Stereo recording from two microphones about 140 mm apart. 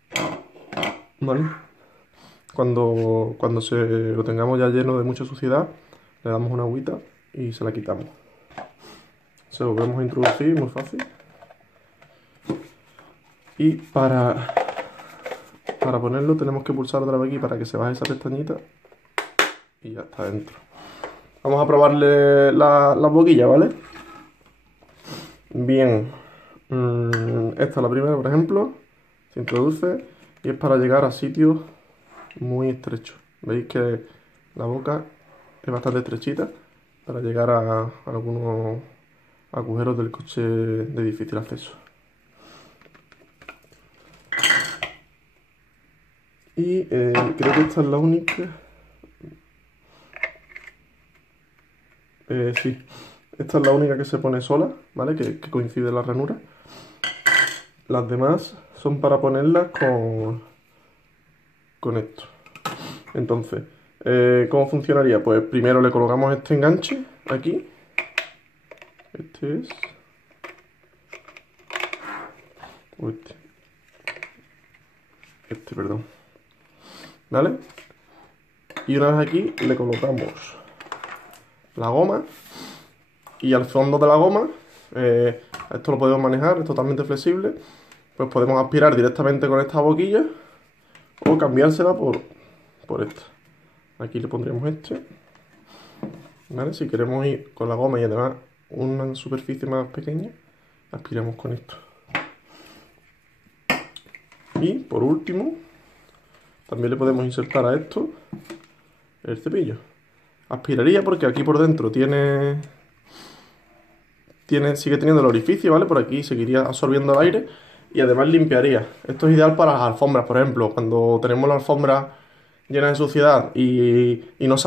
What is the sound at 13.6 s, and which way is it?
Speech, 15° right (ahead or behind).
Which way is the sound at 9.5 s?
15° right (ahead or behind).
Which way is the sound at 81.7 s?
5° right (ahead or behind).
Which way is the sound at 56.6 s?
25° right (ahead or behind).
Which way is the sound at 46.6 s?
20° right (ahead or behind).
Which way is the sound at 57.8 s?
20° right (ahead or behind).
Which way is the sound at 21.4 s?
Centre (ahead or behind).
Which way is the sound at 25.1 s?
20° right (ahead or behind).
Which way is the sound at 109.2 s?
5° right (ahead or behind).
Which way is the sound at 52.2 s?
15° right (ahead or behind).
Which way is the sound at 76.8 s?
5° right (ahead or behind).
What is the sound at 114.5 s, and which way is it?
Speech, centre (ahead or behind).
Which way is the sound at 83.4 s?
5° right (ahead or behind).